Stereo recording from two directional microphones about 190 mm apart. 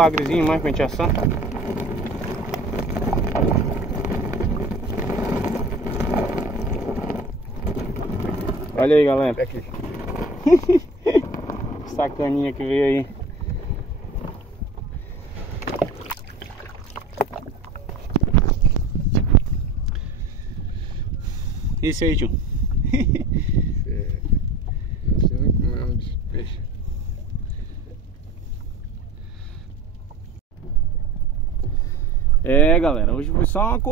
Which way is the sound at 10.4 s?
15° left (ahead or behind).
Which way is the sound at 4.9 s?
5° right (ahead or behind).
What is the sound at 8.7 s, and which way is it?
Speech, 10° left (ahead or behind).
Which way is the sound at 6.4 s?
5° right (ahead or behind).